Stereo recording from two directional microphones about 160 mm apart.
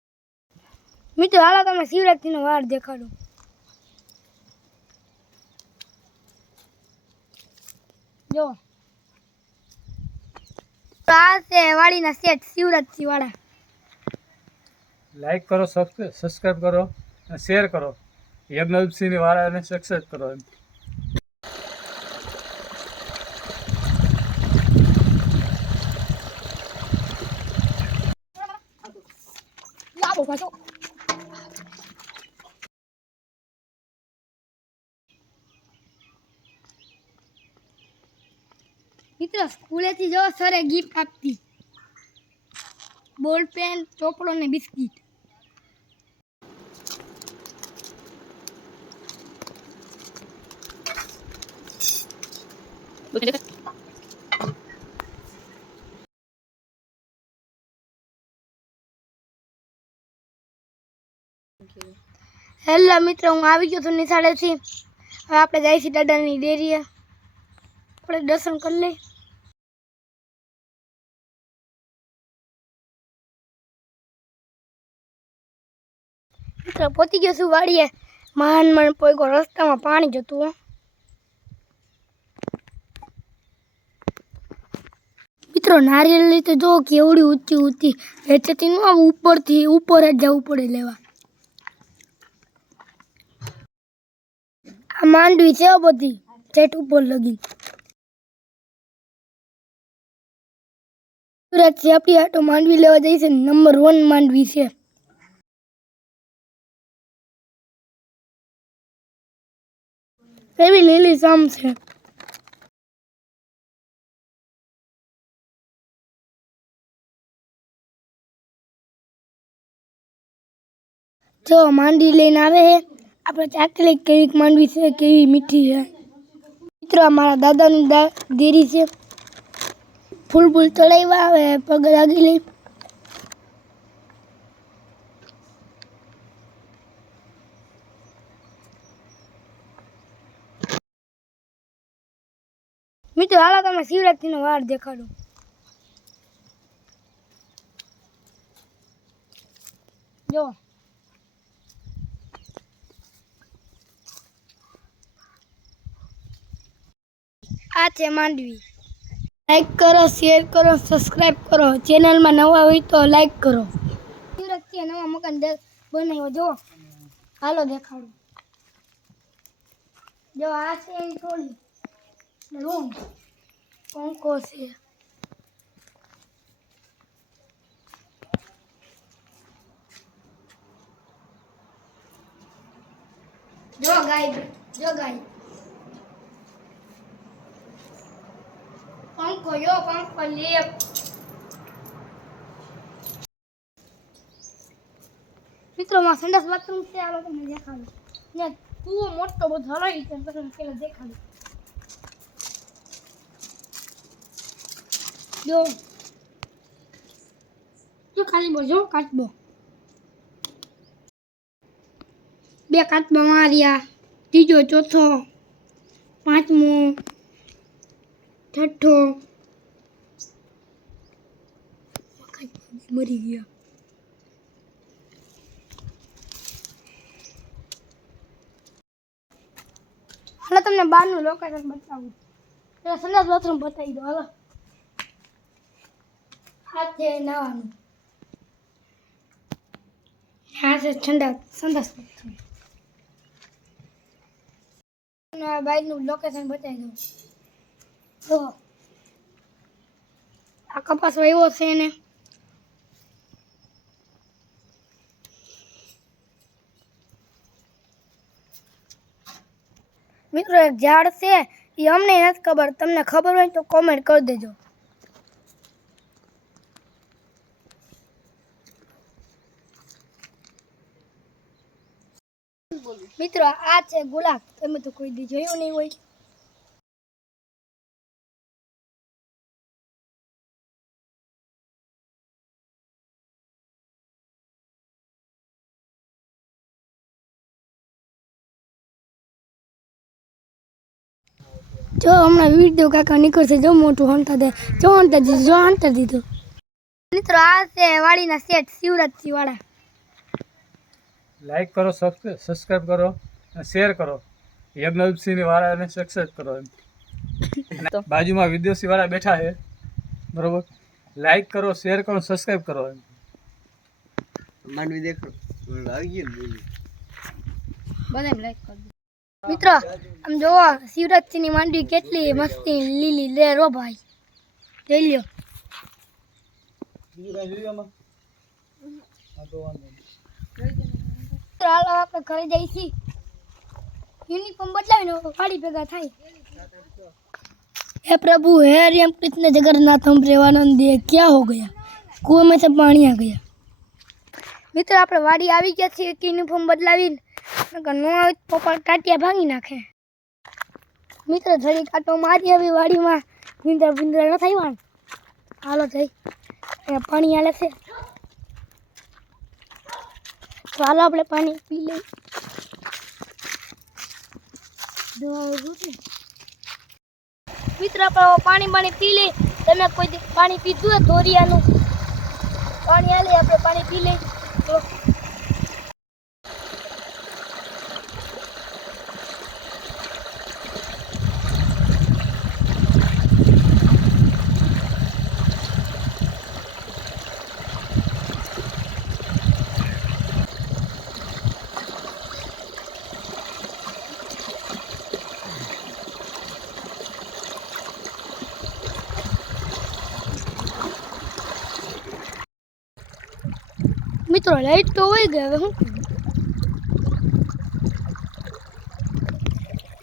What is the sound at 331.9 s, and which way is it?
Speech, 30° left (ahead or behind).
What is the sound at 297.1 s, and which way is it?
A child's voice, centre (ahead or behind).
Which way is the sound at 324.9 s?
65° right (ahead or behind).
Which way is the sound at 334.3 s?
5° left (ahead or behind).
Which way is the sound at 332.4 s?
10° left (ahead or behind).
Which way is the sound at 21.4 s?
30° right (ahead or behind).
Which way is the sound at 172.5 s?
Centre (ahead or behind).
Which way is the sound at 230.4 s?
5° left (ahead or behind).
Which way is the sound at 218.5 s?
80° right.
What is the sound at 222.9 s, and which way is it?
Speech, 70° right (ahead or behind).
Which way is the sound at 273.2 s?
80° left.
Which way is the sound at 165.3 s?
30° left (ahead or behind).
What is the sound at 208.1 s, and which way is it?
A woman's voice, 85° right.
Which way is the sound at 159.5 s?
40° right (ahead or behind).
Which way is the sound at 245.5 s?
20° left (ahead or behind).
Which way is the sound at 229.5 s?
25° left (ahead or behind).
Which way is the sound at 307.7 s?
Centre (ahead or behind).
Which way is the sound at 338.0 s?
50° right (ahead or behind).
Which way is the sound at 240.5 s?
40° right (ahead or behind).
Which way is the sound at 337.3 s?
5° left (ahead or behind).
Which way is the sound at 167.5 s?
5° left (ahead or behind).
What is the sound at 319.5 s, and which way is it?
Speech, 5° right (ahead or behind).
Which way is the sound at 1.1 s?
15° left (ahead or behind).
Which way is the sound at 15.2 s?
Centre (ahead or behind).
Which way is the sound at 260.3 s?
Centre (ahead or behind).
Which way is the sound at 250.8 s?
30° right (ahead or behind).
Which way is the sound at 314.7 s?
90° right.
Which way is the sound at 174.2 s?
15° right (ahead or behind).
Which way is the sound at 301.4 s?
5° right (ahead or behind).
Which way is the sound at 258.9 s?
20° left (ahead or behind).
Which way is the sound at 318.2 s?
75° left (ahead or behind).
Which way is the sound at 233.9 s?
20° left (ahead or behind).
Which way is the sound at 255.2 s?
35° left (ahead or behind).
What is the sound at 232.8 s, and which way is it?
A child's voice, 20° left (ahead or behind).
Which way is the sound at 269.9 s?
15° right (ahead or behind).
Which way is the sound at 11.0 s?
Centre (ahead or behind).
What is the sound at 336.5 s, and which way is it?
Speech, 45° right (ahead or behind).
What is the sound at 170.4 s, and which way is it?
A child's voice, 5° right (ahead or behind).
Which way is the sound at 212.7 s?
65° right (ahead or behind).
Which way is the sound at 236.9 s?
35° left (ahead or behind).